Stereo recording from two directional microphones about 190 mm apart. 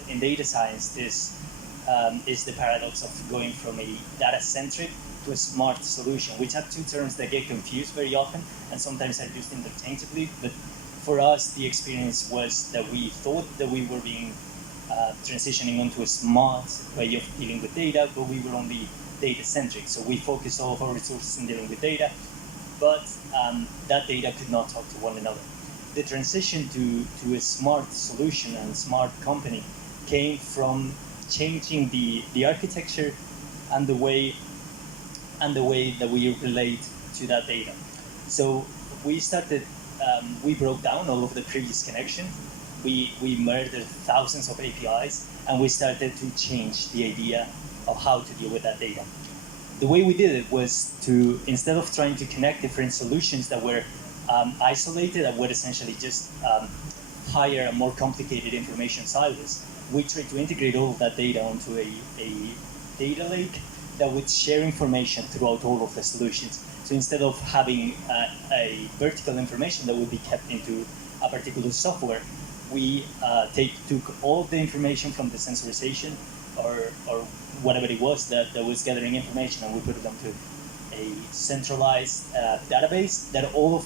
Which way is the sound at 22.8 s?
55° right (ahead or behind).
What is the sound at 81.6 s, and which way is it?
Speech, 55° right (ahead or behind).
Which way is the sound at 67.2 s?
55° right (ahead or behind).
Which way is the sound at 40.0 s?
55° right (ahead or behind).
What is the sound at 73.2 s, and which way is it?
Speech, 55° right (ahead or behind).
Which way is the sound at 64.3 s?
55° right (ahead or behind).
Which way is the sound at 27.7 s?
50° right (ahead or behind).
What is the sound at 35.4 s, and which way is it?
Speech, 55° right (ahead or behind).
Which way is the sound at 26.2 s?
55° right (ahead or behind).